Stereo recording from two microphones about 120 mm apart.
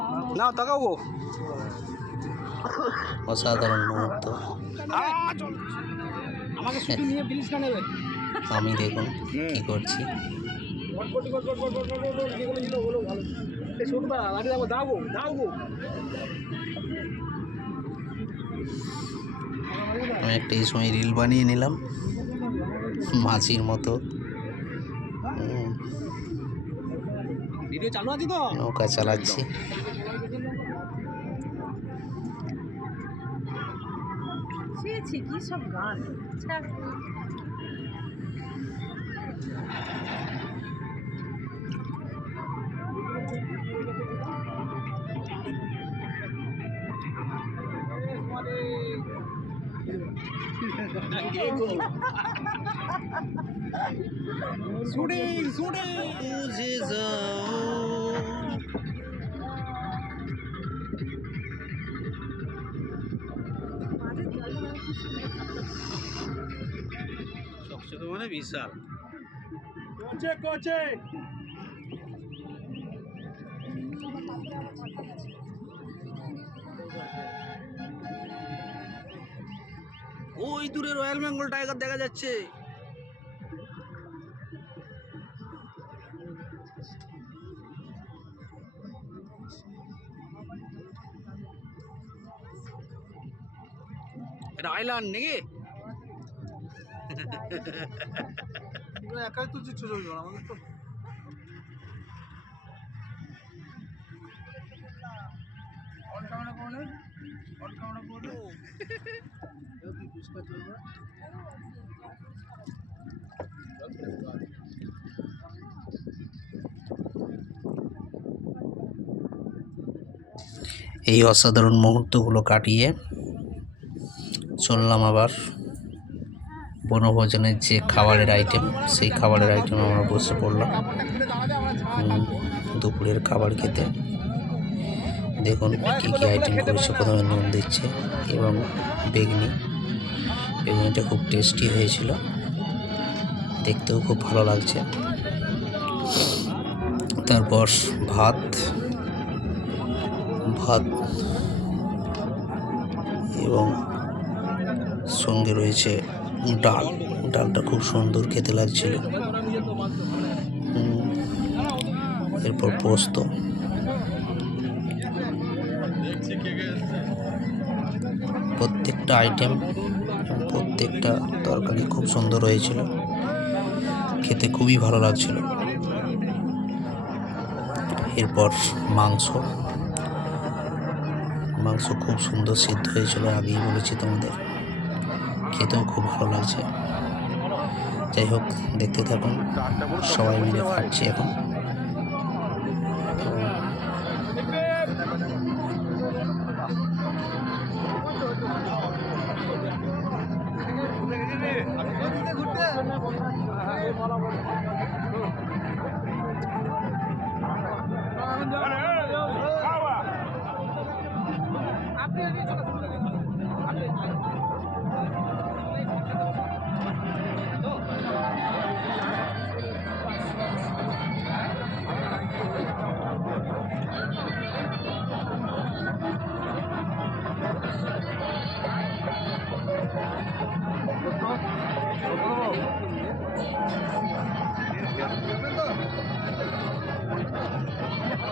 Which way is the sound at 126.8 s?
50° left (ahead or behind).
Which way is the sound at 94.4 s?
20° right (ahead or behind).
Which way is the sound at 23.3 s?
60° left (ahead or behind).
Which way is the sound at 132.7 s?
45° left (ahead or behind).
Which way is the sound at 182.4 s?
50° left (ahead or behind).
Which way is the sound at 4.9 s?
Centre (ahead or behind).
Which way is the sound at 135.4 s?
50° left (ahead or behind).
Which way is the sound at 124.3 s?
50° left (ahead or behind).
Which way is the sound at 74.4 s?
70° right (ahead or behind).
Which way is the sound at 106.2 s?
10° right (ahead or behind).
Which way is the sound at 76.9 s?
20° right (ahead or behind).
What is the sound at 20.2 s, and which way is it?
Speech, 65° left (ahead or behind).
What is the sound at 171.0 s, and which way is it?
Speech, 40° left (ahead or behind).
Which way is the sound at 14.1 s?
35° left (ahead or behind).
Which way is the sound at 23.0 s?
40° left (ahead or behind).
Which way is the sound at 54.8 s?
45° right (ahead or behind).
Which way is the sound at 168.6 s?
50° left (ahead or behind).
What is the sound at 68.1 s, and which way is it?
Speech, 5° right (ahead or behind).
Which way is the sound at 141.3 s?
50° left (ahead or behind).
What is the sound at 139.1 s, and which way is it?
Speech, 50° left (ahead or behind).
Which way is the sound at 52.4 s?
25° left (ahead or behind).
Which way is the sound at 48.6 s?
55° right (ahead or behind).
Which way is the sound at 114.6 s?
45° left (ahead or behind).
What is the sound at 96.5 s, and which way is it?
Speech, 25° right (ahead or behind).